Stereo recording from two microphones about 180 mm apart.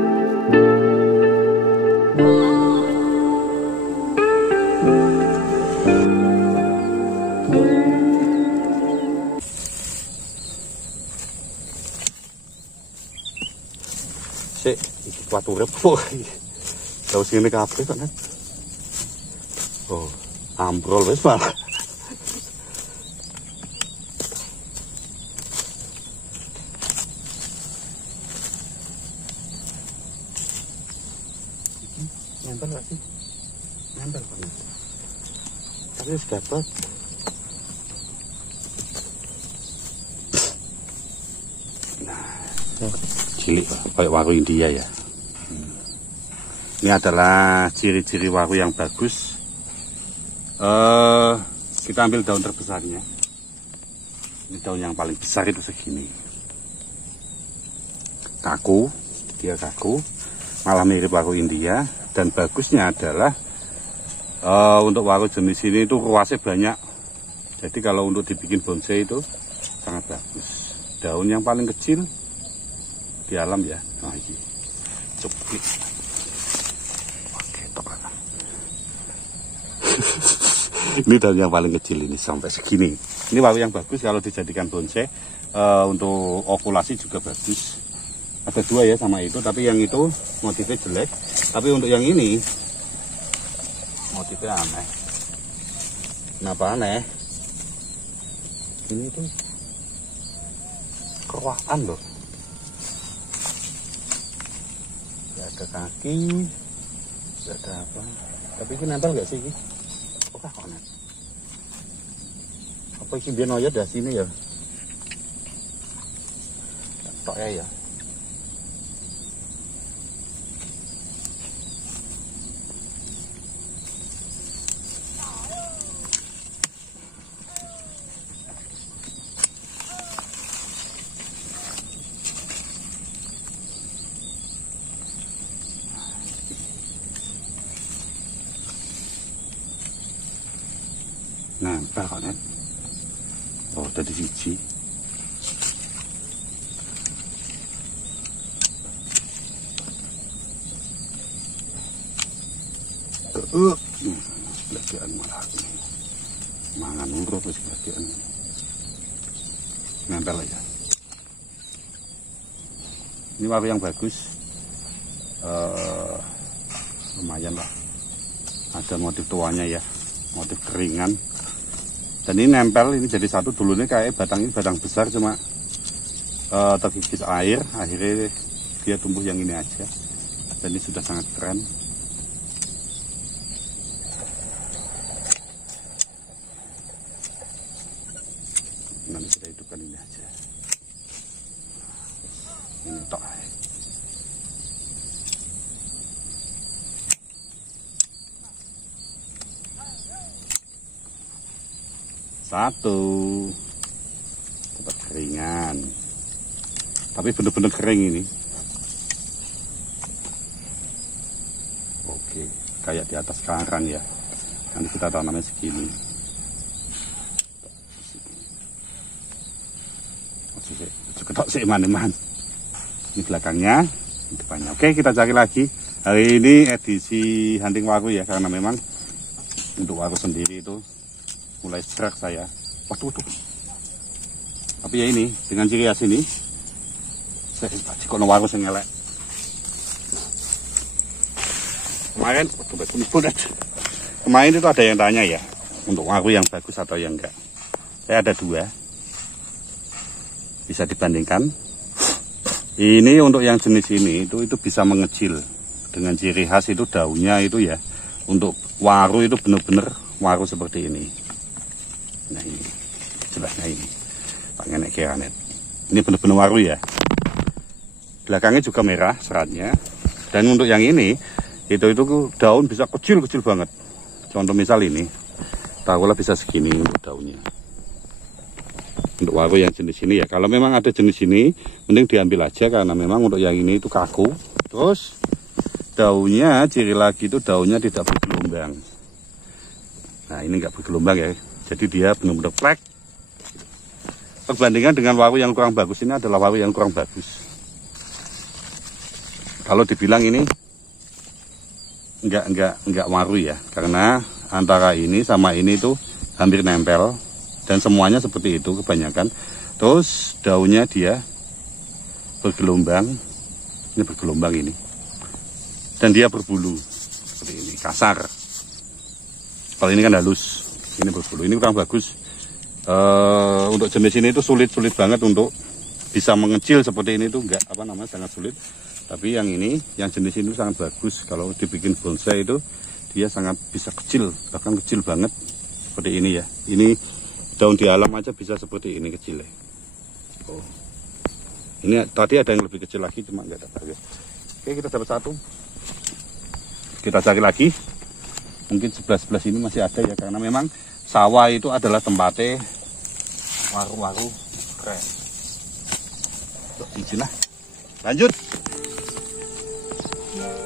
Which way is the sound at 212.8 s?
Centre (ahead or behind).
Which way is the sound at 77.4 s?
10° right (ahead or behind).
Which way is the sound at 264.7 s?
15° right (ahead or behind).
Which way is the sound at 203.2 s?
15° left (ahead or behind).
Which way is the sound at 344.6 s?
Centre (ahead or behind).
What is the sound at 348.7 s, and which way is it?
Speech, 5° right (ahead or behind).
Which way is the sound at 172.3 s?
Centre (ahead or behind).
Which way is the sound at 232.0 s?
Centre (ahead or behind).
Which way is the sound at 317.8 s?
15° right (ahead or behind).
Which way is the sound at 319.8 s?
5° right (ahead or behind).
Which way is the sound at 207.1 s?
Centre (ahead or behind).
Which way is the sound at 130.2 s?
15° right (ahead or behind).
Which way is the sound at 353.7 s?
30° left (ahead or behind).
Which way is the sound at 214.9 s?
10° left (ahead or behind).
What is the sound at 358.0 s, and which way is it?
Speech, 20° left (ahead or behind).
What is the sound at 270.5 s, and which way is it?
Cricket, 5° right (ahead or behind).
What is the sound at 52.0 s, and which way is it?
Speech, 5° left (ahead or behind).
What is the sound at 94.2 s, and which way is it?
Speech, 5° left (ahead or behind).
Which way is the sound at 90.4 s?
20° left (ahead or behind).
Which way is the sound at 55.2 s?
10° right (ahead or behind).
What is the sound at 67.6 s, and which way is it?
Speech, 15° right (ahead or behind).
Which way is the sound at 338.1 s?
35° right (ahead or behind).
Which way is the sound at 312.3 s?
10° right (ahead or behind).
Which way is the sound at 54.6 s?
Centre (ahead or behind).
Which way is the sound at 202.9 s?
Centre (ahead or behind).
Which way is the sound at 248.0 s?
10° right (ahead or behind).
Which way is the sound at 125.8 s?
5° left (ahead or behind).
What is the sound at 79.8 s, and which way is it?
Speech, 25° right (ahead or behind).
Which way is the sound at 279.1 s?
40° right (ahead or behind).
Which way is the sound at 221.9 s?
Centre (ahead or behind).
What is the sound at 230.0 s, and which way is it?
Speech, 15° left (ahead or behind).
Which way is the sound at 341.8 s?
35° right (ahead or behind).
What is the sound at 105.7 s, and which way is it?
Speech, centre (ahead or behind).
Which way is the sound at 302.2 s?
10° right (ahead or behind).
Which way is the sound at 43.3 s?
30° right (ahead or behind).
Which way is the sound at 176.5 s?
5° left (ahead or behind).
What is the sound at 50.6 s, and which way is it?
Speech, 5° right (ahead or behind).